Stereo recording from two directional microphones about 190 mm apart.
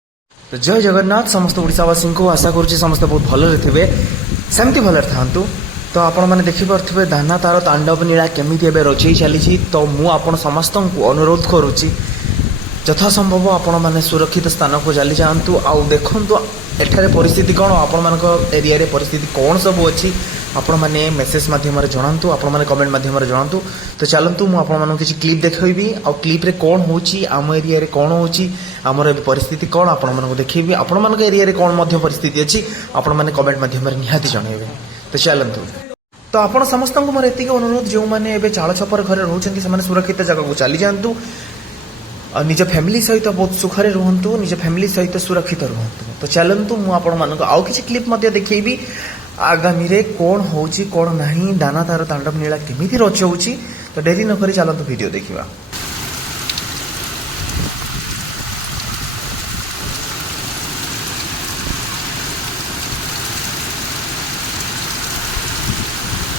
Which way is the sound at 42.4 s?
5° right (ahead or behind).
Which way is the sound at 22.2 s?
25° right (ahead or behind).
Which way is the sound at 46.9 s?
5° right (ahead or behind).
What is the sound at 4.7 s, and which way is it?
A man's voice, 20° right (ahead or behind).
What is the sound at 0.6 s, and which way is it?
A man's voice, 15° right (ahead or behind).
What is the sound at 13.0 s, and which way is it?
Speech, 20° right (ahead or behind).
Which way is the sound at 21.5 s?
20° right (ahead or behind).